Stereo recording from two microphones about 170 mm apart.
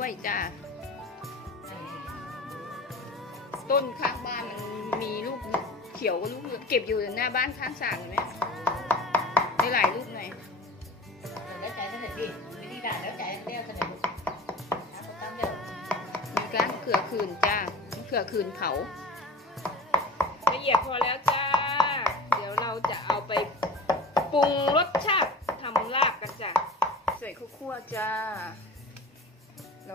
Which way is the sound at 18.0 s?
65° left (ahead or behind).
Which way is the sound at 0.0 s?
55° left (ahead or behind).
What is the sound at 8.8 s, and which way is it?
Music, 10° left (ahead or behind).